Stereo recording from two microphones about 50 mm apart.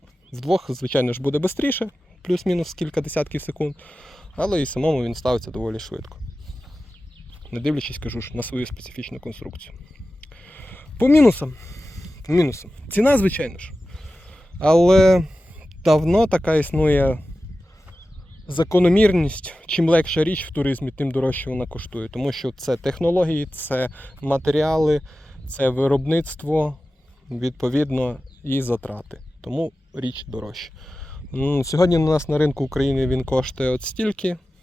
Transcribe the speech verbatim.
Вдвох, звичайно ж, буде швидше, плюс-мінус кілька десятків секунд, але і самому він ставиться доволі швидко. Не дивлячись, кажу ж, на свою специфічну конструкцію. По мінусам. По мінусам. Ціна, звичайно ж. Але давно така існує закономірність. Чим легша річ в туризмі, тим дорожче вона коштує. Тому що це технології, це матеріали, це виробництво, відповідно, і затрати. Тому річ дорожча. Сьогодні у нас на ринку України він коштує от стільки.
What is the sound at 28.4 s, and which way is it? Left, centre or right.
Speech, left.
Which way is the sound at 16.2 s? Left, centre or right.
Left.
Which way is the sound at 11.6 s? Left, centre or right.
Left.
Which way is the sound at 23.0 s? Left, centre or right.
Left.